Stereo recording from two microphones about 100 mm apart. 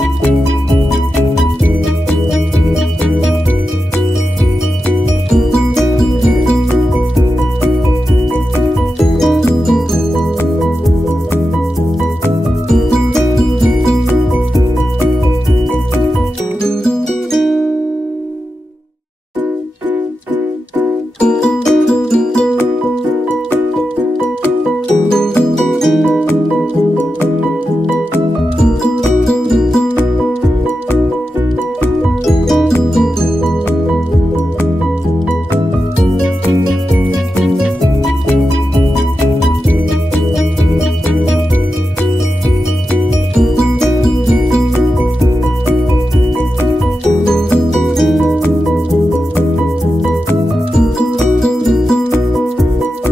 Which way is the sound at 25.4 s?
Centre (ahead or behind).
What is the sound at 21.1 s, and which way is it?
Music, 5° left (ahead or behind).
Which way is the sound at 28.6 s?
Centre (ahead or behind).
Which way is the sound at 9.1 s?
5° left (ahead or behind).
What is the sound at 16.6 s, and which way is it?
Music, 5° left (ahead or behind).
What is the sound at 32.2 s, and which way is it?
Music, centre (ahead or behind).